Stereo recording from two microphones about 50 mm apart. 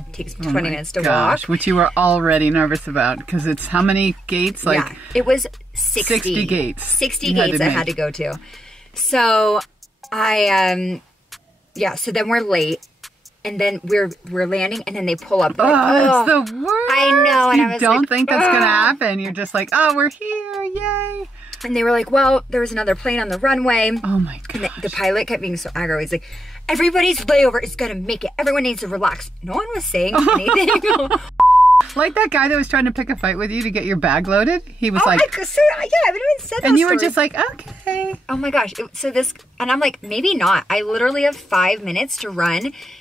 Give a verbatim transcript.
It takes twenty oh minutes to gosh, walk. Which you were already nervous about because it's how many gates? Like yeah, it was sixty. sixty gates. sixty you gates had I make. had to go to. So I, um, yeah, so then we're late. And then we're we're landing, and then they pull up. Like, oh, oh, it's the worst. I know. And you I was don't like, think that's oh. going to happen. You're just like, oh, we're here. Yay. And they were like, well, there was another plane on the runway. Oh, my God. The, the pilot kept being so aggro. He's like, everybody's layover is going to make it. Everyone needs to relax. No one was saying anything. Like that guy that was trying to pick a fight with you to get your bag loaded. He was oh, like, I, so, yeah, I haven't even said that. And you stories. were just like, okay. Oh, my gosh. So this, and I'm like, maybe not. I literally have five minutes to run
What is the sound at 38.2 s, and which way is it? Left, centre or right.
Speech, centre.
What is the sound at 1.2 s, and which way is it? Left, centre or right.
Speech, right.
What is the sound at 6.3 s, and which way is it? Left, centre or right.
Speech, right.